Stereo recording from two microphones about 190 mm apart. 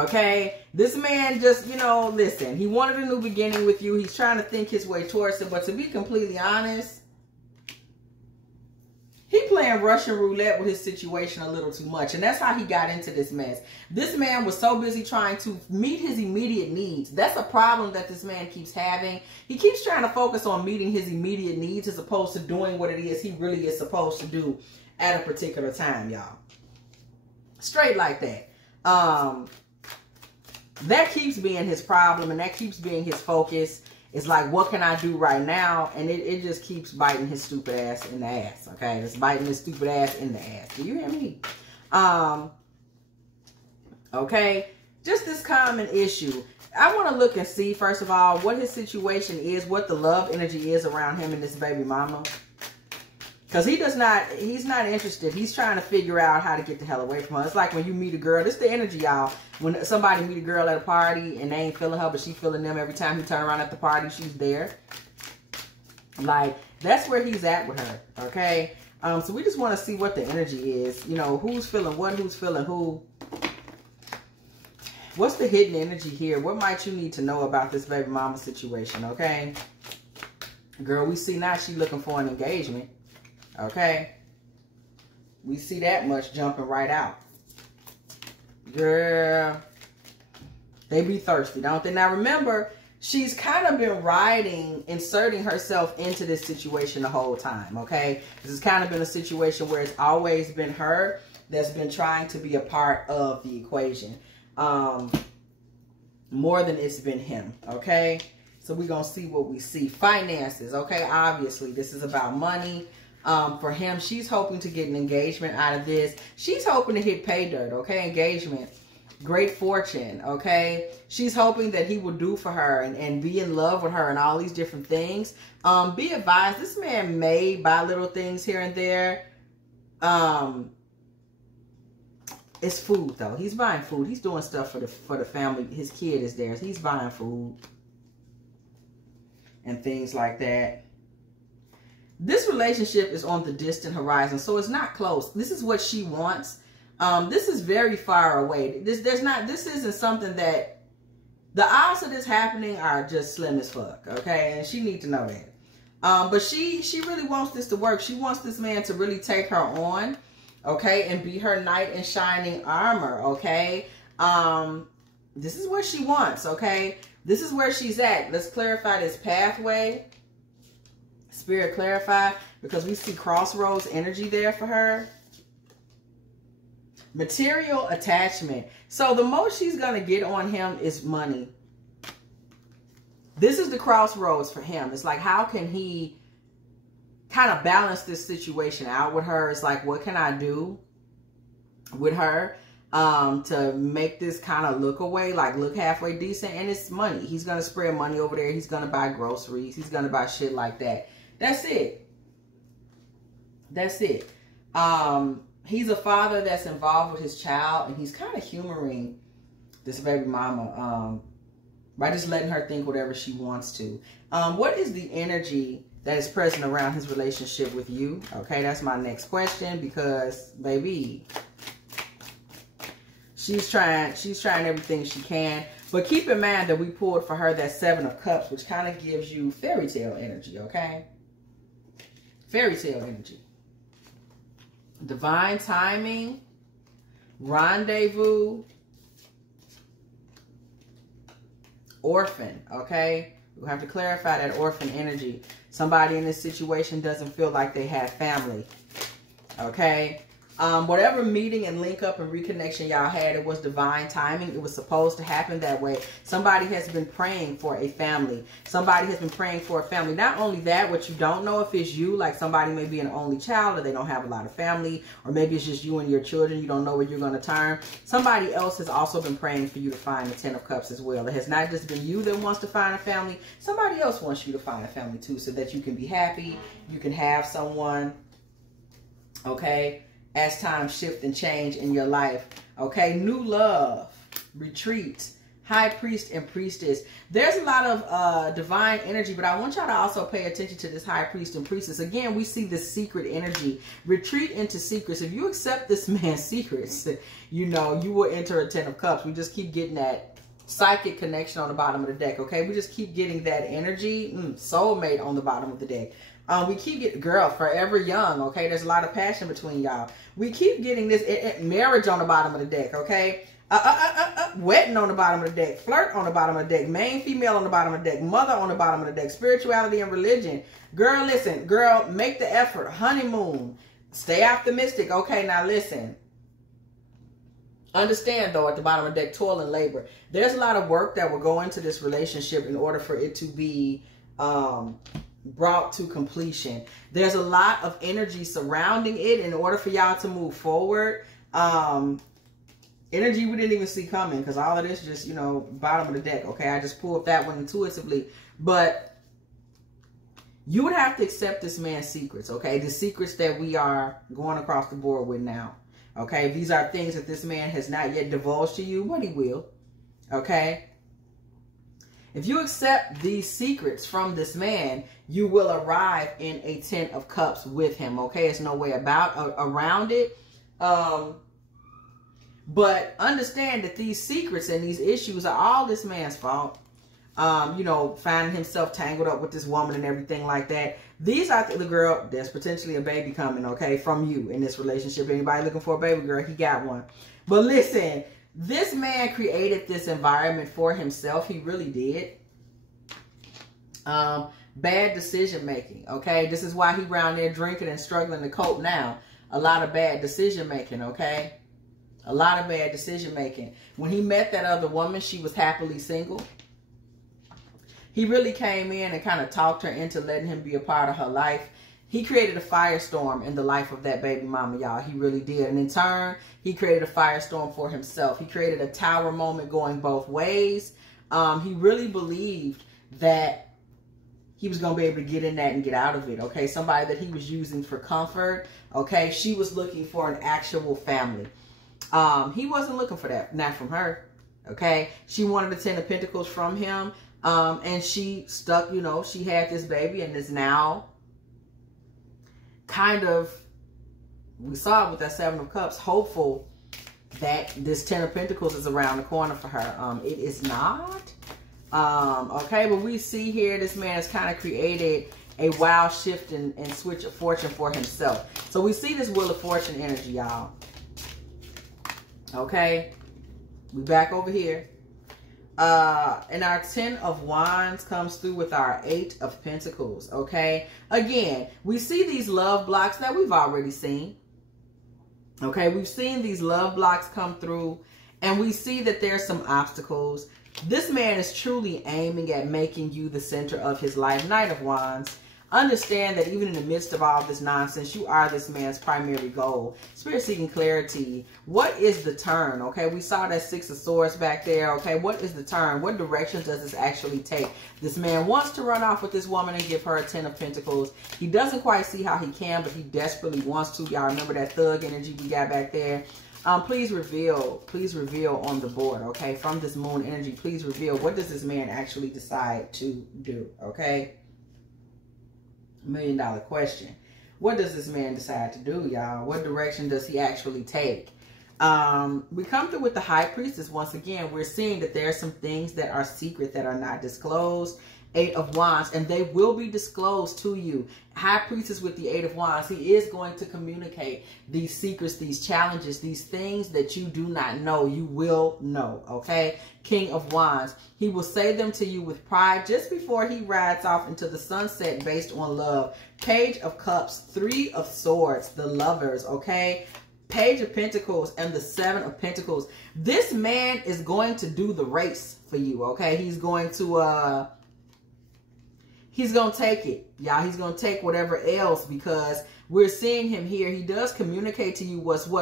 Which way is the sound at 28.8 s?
15° left (ahead or behind).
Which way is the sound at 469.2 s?
20° left (ahead or behind).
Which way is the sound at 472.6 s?
15° left (ahead or behind).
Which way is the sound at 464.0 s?
15° left (ahead or behind).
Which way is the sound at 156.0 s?
20° left (ahead or behind).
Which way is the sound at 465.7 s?
15° left (ahead or behind).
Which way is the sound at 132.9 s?
Centre (ahead or behind).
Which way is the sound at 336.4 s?
15° left (ahead or behind).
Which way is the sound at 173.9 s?
15° left (ahead or behind).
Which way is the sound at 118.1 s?
20° left (ahead or behind).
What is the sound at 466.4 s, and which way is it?
Speech, 15° left (ahead or behind).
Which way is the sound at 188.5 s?
15° left (ahead or behind).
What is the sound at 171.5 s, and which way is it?
Speech, 20° left (ahead or behind).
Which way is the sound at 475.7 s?
10° left (ahead or behind).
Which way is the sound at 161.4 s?
25° left (ahead or behind).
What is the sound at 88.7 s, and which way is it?
Speech, 15° left (ahead or behind).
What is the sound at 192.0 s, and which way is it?
Speech, 15° left (ahead or behind).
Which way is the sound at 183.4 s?
15° left (ahead or behind).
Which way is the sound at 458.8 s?
10° left (ahead or behind).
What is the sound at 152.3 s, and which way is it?
Speech, 15° left (ahead or behind).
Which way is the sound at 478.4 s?
20° left (ahead or behind).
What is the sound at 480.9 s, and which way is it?
Speech, 20° left (ahead or behind).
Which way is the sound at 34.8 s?
15° left (ahead or behind).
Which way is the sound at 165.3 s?
15° left (ahead or behind).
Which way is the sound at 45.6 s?
15° left (ahead or behind).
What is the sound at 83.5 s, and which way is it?
Speech, 15° left (ahead or behind).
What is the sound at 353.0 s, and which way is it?
Speech, 15° left (ahead or behind).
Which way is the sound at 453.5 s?
10° left (ahead or behind).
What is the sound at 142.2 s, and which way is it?
Speech, 15° left (ahead or behind).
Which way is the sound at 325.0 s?
20° left (ahead or behind).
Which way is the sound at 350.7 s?
10° left (ahead or behind).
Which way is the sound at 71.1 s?
10° left (ahead or behind).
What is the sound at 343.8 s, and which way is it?
Speech, 20° left (ahead or behind).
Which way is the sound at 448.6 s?
15° left (ahead or behind).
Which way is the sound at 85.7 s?
20° left (ahead or behind).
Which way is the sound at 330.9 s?
15° left (ahead or behind).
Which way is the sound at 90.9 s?
15° left (ahead or behind).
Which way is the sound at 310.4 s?
20° left (ahead or behind).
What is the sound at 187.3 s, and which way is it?
Speech, 15° left (ahead or behind).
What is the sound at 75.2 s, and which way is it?
Speech, 15° left (ahead or behind).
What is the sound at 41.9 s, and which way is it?
Speech, 15° left (ahead or behind).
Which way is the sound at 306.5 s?
20° left (ahead or behind).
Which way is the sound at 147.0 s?
15° left (ahead or behind).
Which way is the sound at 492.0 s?
15° left (ahead or behind).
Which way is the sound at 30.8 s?
15° left (ahead or behind).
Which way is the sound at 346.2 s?
15° left (ahead or behind).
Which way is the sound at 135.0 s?
15° left (ahead or behind).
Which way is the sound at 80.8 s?
15° left (ahead or behind).